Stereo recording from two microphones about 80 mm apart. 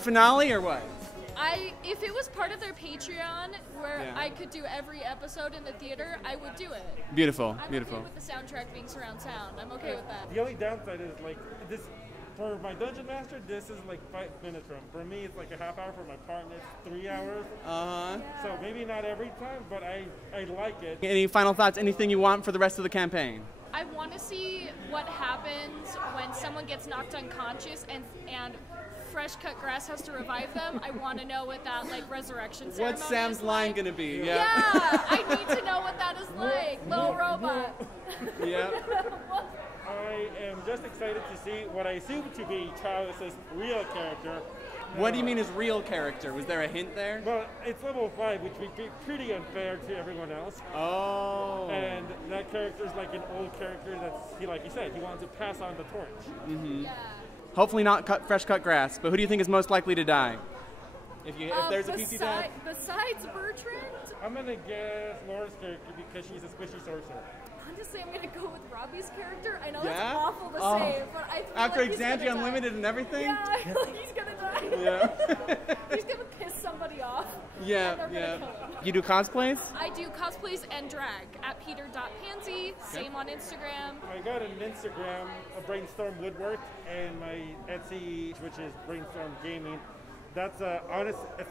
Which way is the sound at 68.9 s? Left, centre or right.
Right.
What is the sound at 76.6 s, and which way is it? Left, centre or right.
A woman's voice, right.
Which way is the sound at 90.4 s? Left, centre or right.
Centre.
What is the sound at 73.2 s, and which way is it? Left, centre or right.
A woman's voice, right.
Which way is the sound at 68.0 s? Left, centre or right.
Right.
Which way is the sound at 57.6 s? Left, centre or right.
Centre.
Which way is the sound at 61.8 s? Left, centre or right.
Right.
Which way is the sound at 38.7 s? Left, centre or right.
Right.